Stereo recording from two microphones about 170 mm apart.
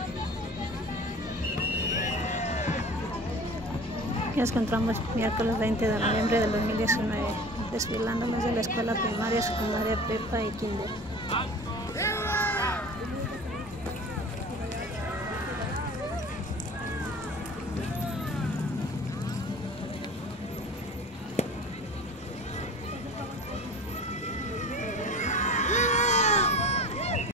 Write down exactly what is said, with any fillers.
Aquí nos encontramos miércoles veinte de noviembre del dos mil diecinueve, desfilando los de la escuela primaria, secundaria, prepa y kinder.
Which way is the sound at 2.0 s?
45° left (ahead or behind).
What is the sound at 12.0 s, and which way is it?
Music, 15° left (ahead or behind).